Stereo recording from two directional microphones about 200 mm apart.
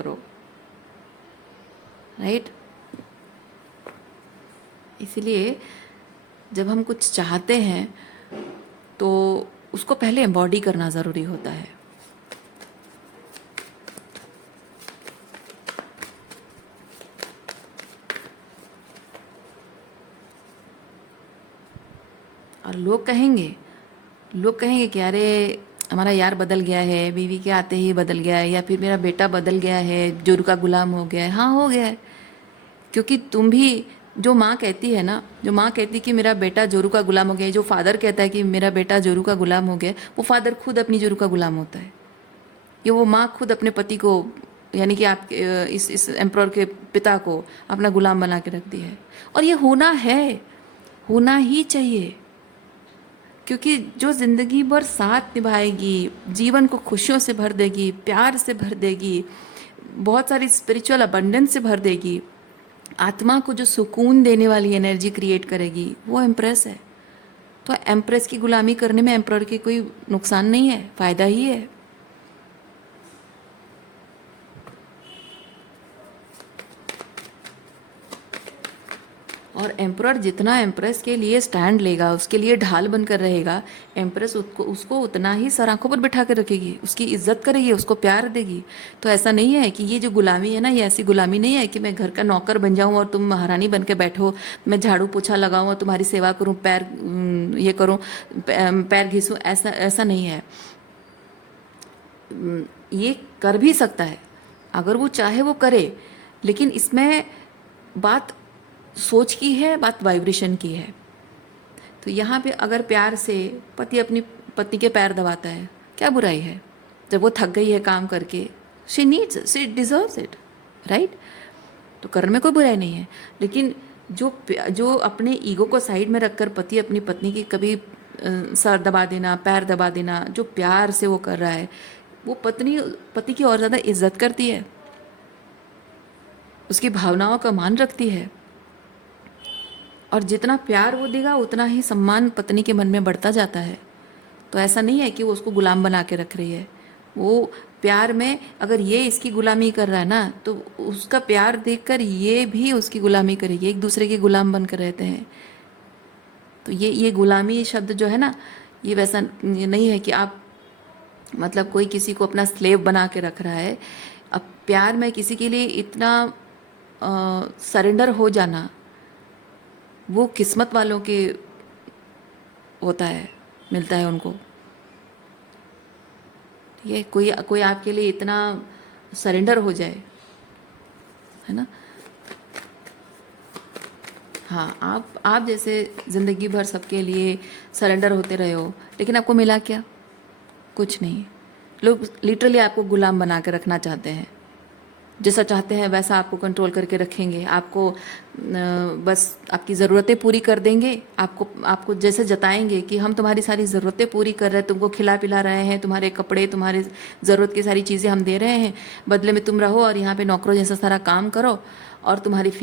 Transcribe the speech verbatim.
करो, राइट। इसलिए जब हम कुछ चाहते हैं तो उसको पहले एम्बॉडी करना ज़रूरी होता है। और लोग कहेंगे लोग कहेंगे कि अरे हमारा यार बदल गया है, बीवी के आते ही बदल गया है, या फिर मेरा बेटा बदल गया है, जोरू का गुलाम हो गया है। हाँ, हो गया है, क्योंकि तुम भी, जो माँ कहती है ना, जो माँ कहती कि मेरा बेटा जोरू का गुलाम हो गया है, जो फादर कहता है कि मेरा बेटा जोरू का गुलाम हो गया है, वो फादर खुद अपनी जोरू का गुलाम होता है। ये वो माँ खुद अपने पति को, यानी कि आप इस इस एम्परर के पिता को अपना गुलाम बना के रख दिया है। और ये होना है, होना ही चाहिए, क्योंकि जो ज़िंदगी भर साथ निभाएगी, जीवन को खुशियों से भर देगी, प्यार से भर देगी, बहुत सारी स्पिरिचुअल अबंडेंस से भर देगी, आत्मा को जो सुकून देने वाली एनर्जी क्रिएट करेगी, वो एम्प्रेस है। तो एम्प्रेस की गुलामी करने में एम्परर के कोई नुकसान नहीं है, फ़ायदा ही है। और एम्परर जितना एम्प्रेस के लिए स्टैंड लेगा, उसके लिए ढाल बनकर रहेगा, एम्प्रेस उसको उसको उतना ही सर आंखों पर बिठा कर रखेगी, उसकी इज्जत करेगी, उसको प्यार देगी। तो ऐसा नहीं है कि ये जो गुलामी है ना, ये ऐसी गुलामी नहीं है कि मैं घर का नौकर बन जाऊं और तुम महारानी बन के बैठो, मैं झाड़ू पोछा लगाऊं और तुम्हारी सेवा करूं, पैर ये करूं, पैर घिसूं। ऐसा ऐसा नहीं है। ये कर भी सकता है, अगर वो चाहे वो करे, लेकिन इसमें बात सोच की है, बात वाइब्रेशन की है। तो यहाँ पे अगर प्यार से पति अपनी पत्नी के पैर दबाता है, क्या बुराई है? जब वो थक गई है काम करके, she needs, she deserves it, right. तो करने में कोई बुराई नहीं है। लेकिन जो जो अपने ईगो को साइड में रखकर पति अपनी पत्नी की कभी सर दबा देना, पैर दबा देना, जो प्यार से वो कर रहा है, वो पत्नी पति की और ज़्यादा इज्जत करती है, उसकी भावनाओं का मान रखती है। और जितना प्यार वो देगा उतना ही सम्मान पत्नी के मन में बढ़ता जाता है। तो ऐसा नहीं है कि वो उसको गुलाम बना के रख रही है। वो प्यार में अगर ये इसकी गुलामी कर रहा है ना, तो उसका प्यार देखकर ये भी उसकी गुलामी करेगी, एक दूसरे के गुलाम बनकर रहते हैं। तो ये ये गुलामी शब्द जो है ना, ये वैसा नहीं है कि आप मतलब कोई किसी को अपना स्लेव बना के रख रहा है। अब प्यार में किसी के लिए इतना सरेंडर हो जाना, वो किस्मत वालों के होता है, मिलता है उनको। ये कोई कोई आपके लिए इतना सरेंडर हो जाए, है ना। हाँ, आप आप जैसे ज़िंदगी भर सबके लिए सरेंडर होते रहे हो, लेकिन आपको मिला क्या? कुछ नहीं। लोग लिटरली आपको गुलाम बना के रखना चाहते हैं, जैसा चाहते हैं वैसा आपको कंट्रोल करके रखेंगे। आपको बस आपकी ज़रूरतें पूरी कर देंगे, आपको आपको जैसे जताएंगे कि हम तुम्हारी सारी ज़रूरतें पूरी कर रहे हैं, तुमको खिला पिला रहे हैं, तुम्हारे कपड़े, तुम्हारी ज़रूरत की सारी चीज़ें हम दे रहे हैं, बदले में तुम रहो और यहाँ पे नौकरों जैसा सारा काम करो और तुम्हारी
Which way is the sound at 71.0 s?
55° right (ahead or behind).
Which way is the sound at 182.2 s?
15° right (ahead or behind).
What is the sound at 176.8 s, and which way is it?
A woman's voice, 60° right (ahead or behind).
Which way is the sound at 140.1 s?
60° right (ahead or behind).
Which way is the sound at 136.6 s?
65° right (ahead or behind).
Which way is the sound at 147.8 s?
60° right (ahead or behind).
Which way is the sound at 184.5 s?
60° right (ahead or behind).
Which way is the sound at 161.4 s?
60° right (ahead or behind).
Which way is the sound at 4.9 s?
65° right (ahead or behind).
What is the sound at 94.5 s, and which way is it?
A woman's voice, 65° right (ahead or behind).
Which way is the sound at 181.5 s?
65° right (ahead or behind).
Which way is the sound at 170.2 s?
60° right (ahead or behind).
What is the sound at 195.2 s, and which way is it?
A woman's voice, 60° right (ahead or behind).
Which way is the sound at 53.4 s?
65° right (ahead or behind).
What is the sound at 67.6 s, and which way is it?
A woman's voice, 65° right (ahead or behind).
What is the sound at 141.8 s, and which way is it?
A woman's voice, 60° right (ahead or behind).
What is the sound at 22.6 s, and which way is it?
Speech, 60° right (ahead or behind).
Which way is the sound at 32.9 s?
60° right (ahead or behind).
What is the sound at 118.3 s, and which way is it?
A woman's voice, 65° right (ahead or behind).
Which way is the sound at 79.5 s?
60° right (ahead or behind).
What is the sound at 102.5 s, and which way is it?
A woman's voice, 55° right (ahead or behind).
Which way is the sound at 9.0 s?
65° right (ahead or behind).